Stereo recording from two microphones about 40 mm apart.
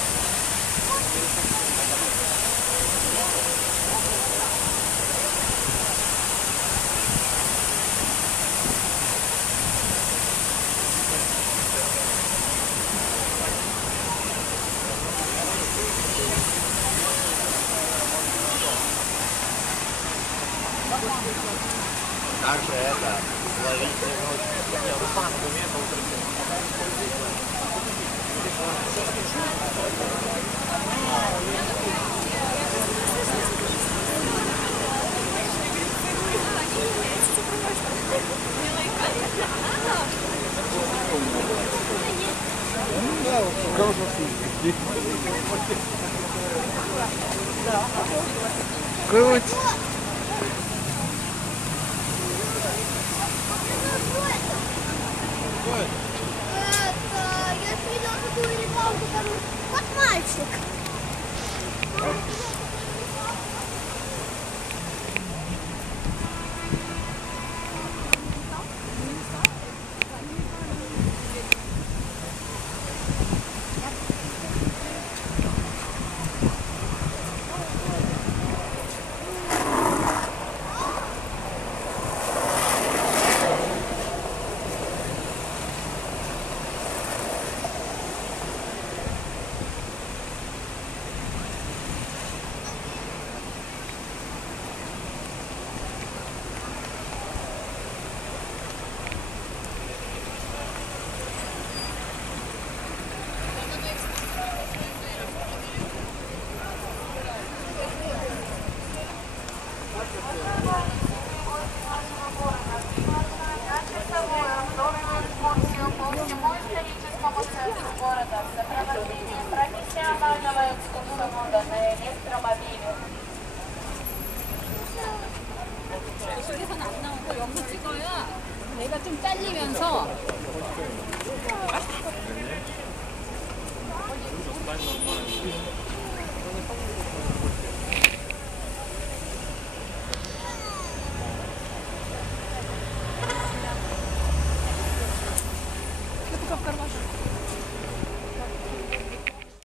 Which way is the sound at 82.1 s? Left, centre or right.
Left.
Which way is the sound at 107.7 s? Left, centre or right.
Left.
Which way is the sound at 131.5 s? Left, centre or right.
Left.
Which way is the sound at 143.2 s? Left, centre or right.
Left.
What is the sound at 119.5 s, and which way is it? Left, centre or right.
Vehicle, left.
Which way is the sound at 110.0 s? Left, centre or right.
Left.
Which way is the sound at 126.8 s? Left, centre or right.
Left.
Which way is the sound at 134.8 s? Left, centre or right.
Left.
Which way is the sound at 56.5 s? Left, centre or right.
Left.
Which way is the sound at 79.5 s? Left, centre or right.
Left.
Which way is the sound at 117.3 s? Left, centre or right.
Left.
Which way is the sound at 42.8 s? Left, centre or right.
Left.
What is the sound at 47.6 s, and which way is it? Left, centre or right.
Speech, left.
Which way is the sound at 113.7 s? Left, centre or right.
Left.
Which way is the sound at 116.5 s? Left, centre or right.
Left.